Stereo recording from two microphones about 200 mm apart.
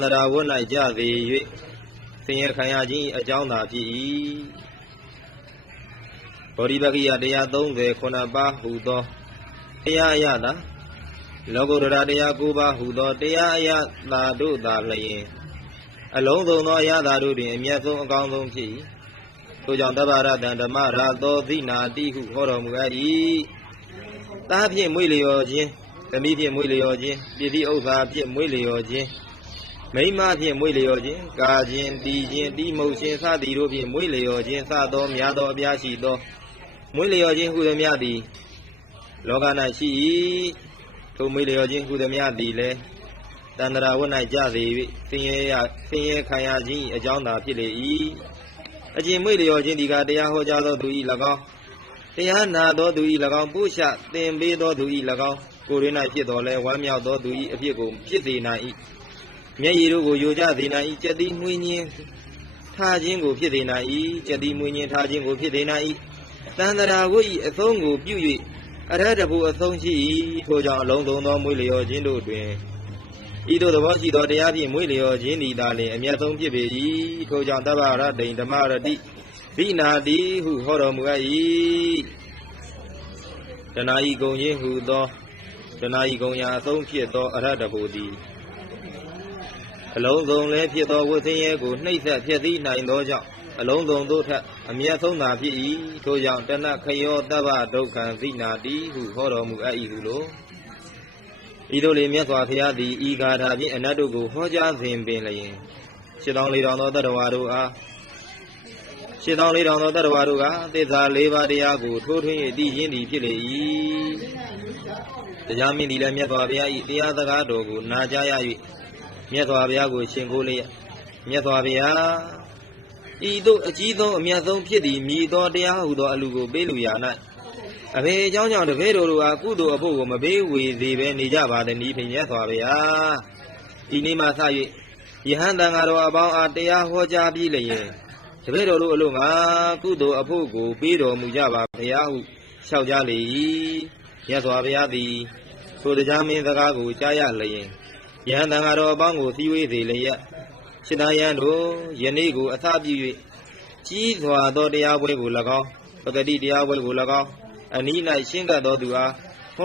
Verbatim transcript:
သရဝ၌ကြသေး၍ဆင်းရဲခံရခြင်းအကြောင်းသာဖြစ်၏ဗောဓိပက္ခိယတရားသုံးဆယ်ခုနှစ်ပါးဟူသောတရားအယတာလောကုတ္တရာတရား၉ပါးဟူသောတရားအယတာတို့သာလျင်အလုံးစုံသောအယတာတို့တွင်အမြတ်ဆုံးအကောင်းဆုံးဖြစ်၏ထိုကြောင့်တဗ္ဗရတံဓမ္မရာသောသိနာတိဟုဟောတော်မူအပ်၏သားဖြင့်မွေးလျော်ခြင်းသမီးဖြင့်မွေးလျော်ခြင်းပစ္စည်းဥစ္စာဖြင့်မွေးလျော်ခြင်းမိန်းမဖြင့်မွေးလျော်ခြင်းကာခြင်းတီခြင်းတီမုတ်ခြင်းစသည်တို့ဖြင့်မွေးလျော်ခြင်းစသောများသောအပြားရှိသောမွေးလျော်ခြင်းဟုသည်များသည်လောက၌ရှိ၏ထိုမွေးလျော်ခြင်းဟုသည်များသည်လည်းတန္တရာဝတ်၌ကြစေ၍ဆင်းရဲရဆင်းရဲခံရခြင်းအကြောင်းသာဖြစ်လေ၏အကျင့်မွေးလျော်ခြင်းဒီကတရားဟောကြားသောသူ၏၎င်းတရားနာသောသူ၏၎င်းပုရှသင်ပေးသောသူ၏၎င်းကိုယ်ရင်း၌ဖြစ်တော်လဲဝမ်းမြောက်သောသူ၏အဖြစ်ကိုဖြစ်စေနိုင်၏မျက်ရည်တို့ကိုယိုကျစေနိုင်၏ကြက်တိမွေးခြင်းထားခြင်းကိုဖြစ်စေနိုင်၏ကြက်တိမွေးခြင်းထားခြင်းကိုဖြစ်စေနိုင်၏တန္တရာဝတ်၏အဆုံးကိုပြု၍အရဟတဖို့အဆုံးရှိ၏ထိုကြောင့်အလုံးစုံသောမွေးလျော်ခြင်းတို့တွင်ဤသို့သဘောရှိသောတရားဖြင့်မွေးလျော်ခြင်းသည်သာလျှင်အမြတ်ဆုံးဖြစ်ပေ၏ထိုကြောင့်တဗ္ဗရတိဓမ္မရတိဒိနာတိဟုဟောတော်မူအပ်၏တဏှာဤဂုံခြင်းဟူသောတဏှာဤဂုံရာအဆုံးဖြစ်သောအရဟတဖို့သည်အလုံးစုံလည်းဖြစ်သောဝိသင်းရဲကိုနှိမ့်ဆက်ဖြစ်သိနိုင်သောကြောင့်အလုံးစုံတို့ထက်အမြတ်ဆုံးသာဖြစ်၏ထိုကြောင့်တဏှခယောတဗ္ဗဒုက္ခံဒိနာတိဟုဟောတော်မူအပ်၏ဟုလို့ဤသို့လေမြတ်စွာဘုရားသည်ဤဂါထာဖြင့်အနတ်တို့ကိုဟောကြားစဉ်ပင်လျင်ရှစ်သောင်းလေးထောင်သောတတ္တဝါတို့အားရှစ်သောင်းလေးထောင်သောတတ္တဝါတို့ကသစ္စာလေးပါးတရားကိုထိုးထွင်း၍သိခြင်းသည်ဖြစ်လေ၏တရားမင်းသည်လည်းမြတ်စွာဘုရား၏တရားစကားတော်ကိုနာကြားရ၍မြတ်စွာဘုရားကိုရှင်ခိုးလျက်မြတ်စွာဘုရားဤသို့အကြီးဆုံးအမြတ်ဆုံးဖြစ်သည်မြည်သောတရားဟုသောအလူကိုပေးလူရာ၌အဘယ်အကြောင်းကြောင့်တပည့်တော်တို့အားကုသိုလ်အဖို့ကိုမပေးဝေစေဘဲနေကြပါသည်နည်းဖြင့်မြတ်စွာဘုရားဒီနေ့မှစ၍ယဟန်တန်ဃာတော်အပေါင်းအားတရားဟောကြားပြီးလျင်တပည့်တော်တို့အလို့ငါကုသိုလ်အဖို့ကိုပေးတော်မူကြပါဘုရားဟုလျှောက်ကြလေ၏မြတ်စွာဘုရားသည်ထိုတရားမင်းစကားကိုကြားရလျင်ယဟန်တန်ဃာတော်အပေါင်းကိုစည်းဝေးစေလျက်ရှစ်သားယဟန်တို့ယနေ့ကိုအစပြု၍ကြီးစွာသောတရားပွဲကို၎င်းပဂတိတရားပွဲကို၎င်းအနည်း၌ရှင်းကပ်သောသူအား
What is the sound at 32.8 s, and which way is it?
A man's voice, 55° right (ahead or behind).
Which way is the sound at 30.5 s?
10° right (ahead or behind).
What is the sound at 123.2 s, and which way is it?
A man's voice, centre (ahead or behind).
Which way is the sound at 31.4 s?
55° right (ahead or behind).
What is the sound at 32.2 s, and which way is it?
A man's voice, centre (ahead or behind).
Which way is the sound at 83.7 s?
Centre (ahead or behind).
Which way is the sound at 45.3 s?
Centre (ahead or behind).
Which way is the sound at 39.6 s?
5° right (ahead or behind).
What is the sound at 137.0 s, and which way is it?
A man's voice, centre (ahead or behind).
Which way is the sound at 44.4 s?
55° right (ahead or behind).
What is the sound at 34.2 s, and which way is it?
A man's voice, 5° right (ahead or behind).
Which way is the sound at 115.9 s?
Centre (ahead or behind).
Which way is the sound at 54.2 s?
Centre (ahead or behind).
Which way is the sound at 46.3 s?
5° right (ahead or behind).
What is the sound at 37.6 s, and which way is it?
A man's voice, centre (ahead or behind).